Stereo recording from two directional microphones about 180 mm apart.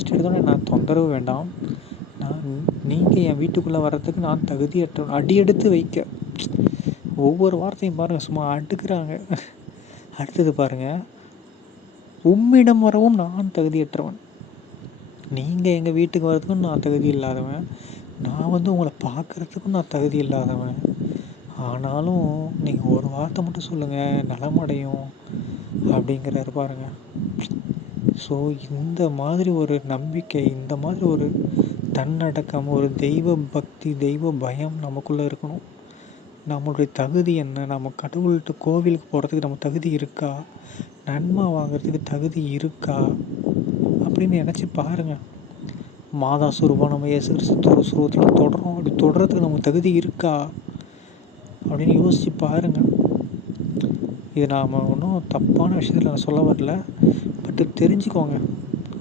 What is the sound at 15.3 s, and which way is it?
Speech, 35° left (ahead or behind).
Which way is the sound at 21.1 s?
35° left (ahead or behind).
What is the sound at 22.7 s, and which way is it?
A man's voice, 40° left (ahead or behind).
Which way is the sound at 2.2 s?
35° left (ahead or behind).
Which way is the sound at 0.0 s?
35° left (ahead or behind).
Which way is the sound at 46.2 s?
40° left (ahead or behind).